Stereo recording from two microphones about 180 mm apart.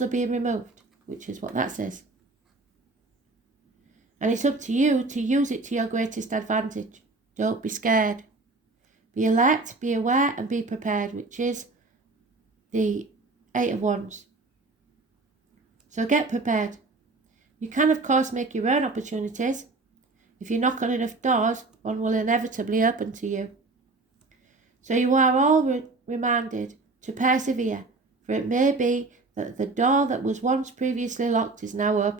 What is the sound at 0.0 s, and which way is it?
Speech, 45° right (ahead or behind).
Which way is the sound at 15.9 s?
40° right (ahead or behind).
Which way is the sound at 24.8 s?
45° right (ahead or behind).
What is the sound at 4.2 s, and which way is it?
Speech, 45° right (ahead or behind).